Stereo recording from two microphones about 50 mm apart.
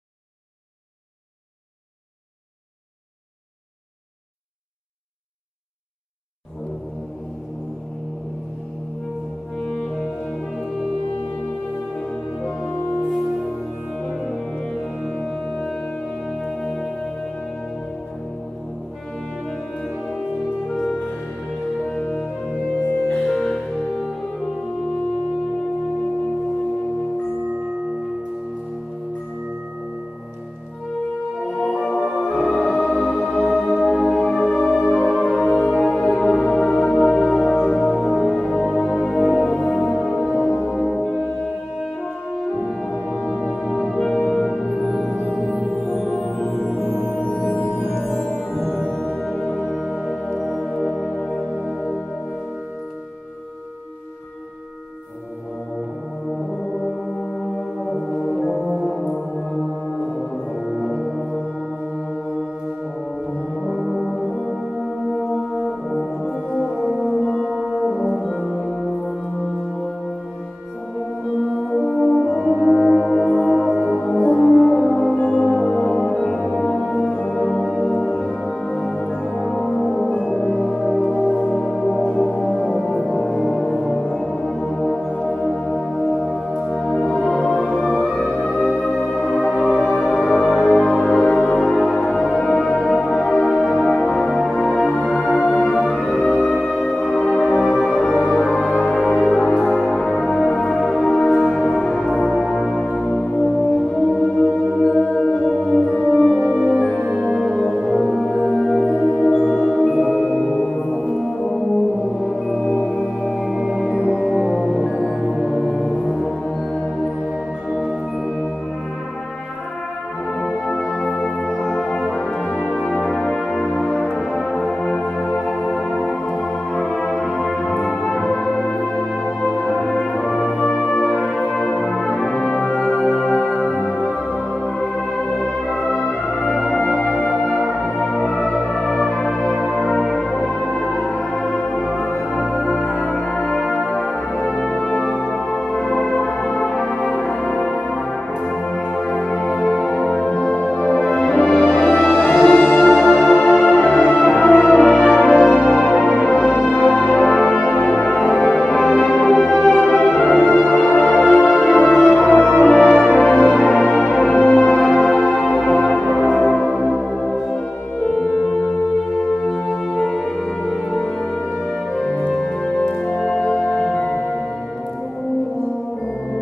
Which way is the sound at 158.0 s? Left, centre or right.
Centre.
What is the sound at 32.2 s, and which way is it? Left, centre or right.
Music, centre.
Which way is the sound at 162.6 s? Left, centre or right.
Centre.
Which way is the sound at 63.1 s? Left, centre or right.
Centre.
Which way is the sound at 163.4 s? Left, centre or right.
Left.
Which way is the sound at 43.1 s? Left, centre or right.
Centre.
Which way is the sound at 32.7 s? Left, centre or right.
Centre.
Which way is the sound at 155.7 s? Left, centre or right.
Centre.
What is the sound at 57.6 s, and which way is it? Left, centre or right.
Singing bowl, centre.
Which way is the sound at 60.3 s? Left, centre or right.
Centre.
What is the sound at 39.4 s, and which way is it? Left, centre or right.
Music, centre.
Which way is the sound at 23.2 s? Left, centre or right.
Centre.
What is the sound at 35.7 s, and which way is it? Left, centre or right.
Music, centre.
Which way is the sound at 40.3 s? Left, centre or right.
Centre.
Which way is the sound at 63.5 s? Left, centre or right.
Centre.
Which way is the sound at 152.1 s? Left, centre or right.
Left.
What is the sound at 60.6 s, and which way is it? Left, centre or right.
Music, centre.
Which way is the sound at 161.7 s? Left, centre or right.
Left.